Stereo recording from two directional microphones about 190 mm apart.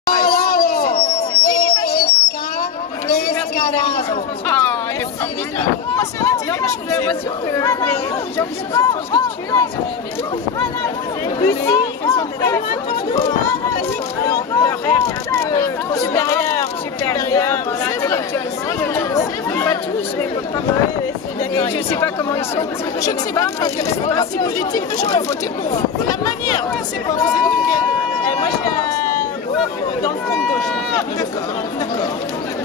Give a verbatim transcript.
Descarado. Ah, é familiar. Supérieur, supérieur, intellectuellement, pas tous, mais pas mal. Et je ne sais pas comment ils sont. Je ne sais pas, parce que c'est parti politique, mais j'aurais voté pour vous. Pour la manière, je ne sais pas, vous êtes de quel? Moi, je suis dans le front de gauche. D'accord, d'accord.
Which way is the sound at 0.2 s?
55° left (ahead or behind).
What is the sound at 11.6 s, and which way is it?
Speech, 15° left (ahead or behind).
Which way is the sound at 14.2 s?
15° left (ahead or behind).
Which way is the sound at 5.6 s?
15° left (ahead or behind).